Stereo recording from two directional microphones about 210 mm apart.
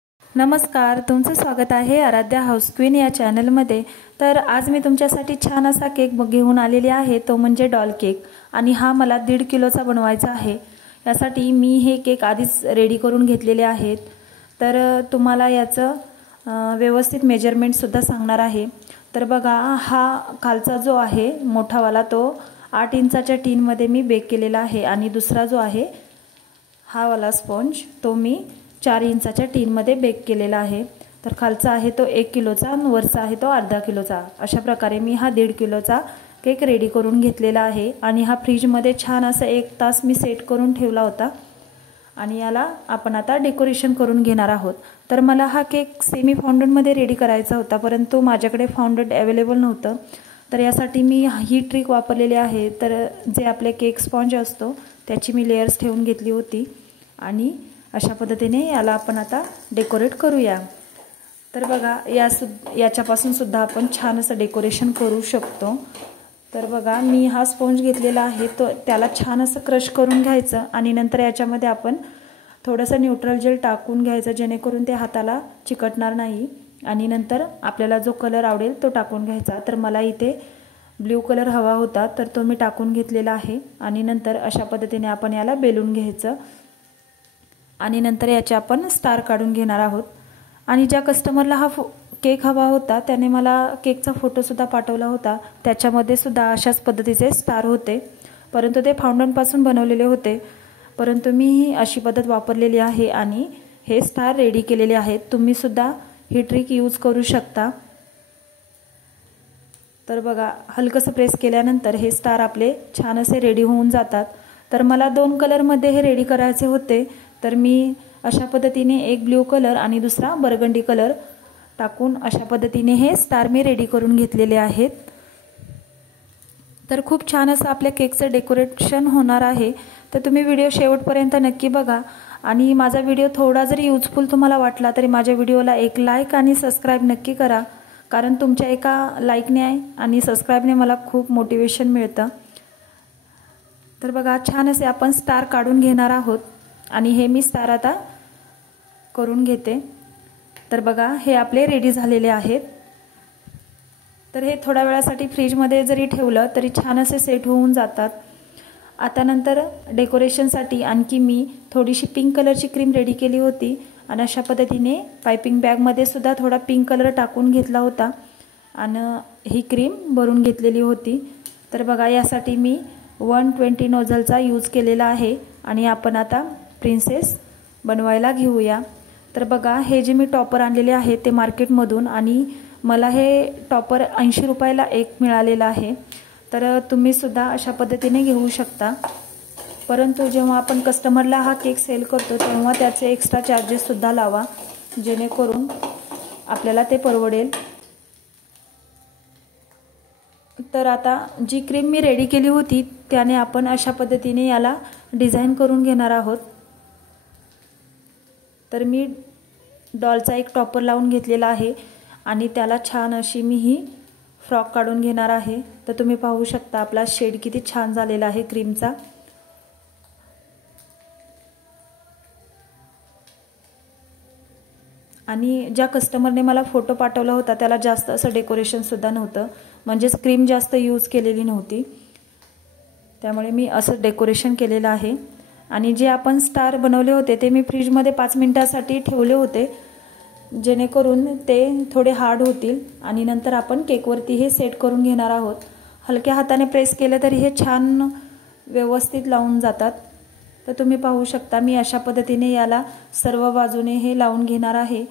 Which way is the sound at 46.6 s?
40° left (ahead or behind).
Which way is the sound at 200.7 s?
30° left (ahead or behind).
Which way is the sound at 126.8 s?
40° left (ahead or behind).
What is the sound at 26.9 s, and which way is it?
A woman's voice, 35° left (ahead or behind).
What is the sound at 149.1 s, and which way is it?
A woman's voice, 40° left (ahead or behind).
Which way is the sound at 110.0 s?
35° left (ahead or behind).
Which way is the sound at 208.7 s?
35° left (ahead or behind).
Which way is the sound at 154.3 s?
35° left (ahead or behind).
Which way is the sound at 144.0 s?
40° left (ahead or behind).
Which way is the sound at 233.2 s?
35° left (ahead or behind).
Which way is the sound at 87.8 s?
40° left (ahead or behind).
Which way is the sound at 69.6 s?
25° left (ahead or behind).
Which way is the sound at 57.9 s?
35° left (ahead or behind).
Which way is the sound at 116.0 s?
40° left (ahead or behind).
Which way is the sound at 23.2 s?
35° left (ahead or behind).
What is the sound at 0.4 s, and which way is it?
A woman's voice, 50° left (ahead or behind).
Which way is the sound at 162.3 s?
35° left (ahead or behind).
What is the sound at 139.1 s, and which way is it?
A woman's voice, 40° left (ahead or behind).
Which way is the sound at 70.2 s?
35° left (ahead or behind).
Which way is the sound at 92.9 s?
35° left (ahead or behind).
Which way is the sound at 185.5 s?
40° left (ahead or behind).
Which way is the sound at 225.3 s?
35° left (ahead or behind).